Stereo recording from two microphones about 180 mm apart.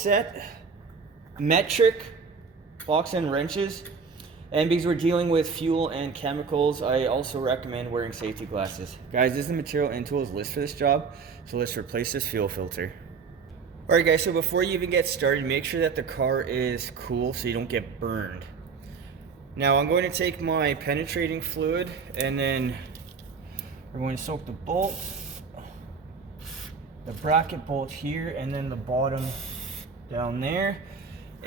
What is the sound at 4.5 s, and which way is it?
Speech, 30° right (ahead or behind).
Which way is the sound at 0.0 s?
55° right (ahead or behind).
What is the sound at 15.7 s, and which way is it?
A man's voice, 70° right (ahead or behind).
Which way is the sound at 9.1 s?
55° right (ahead or behind).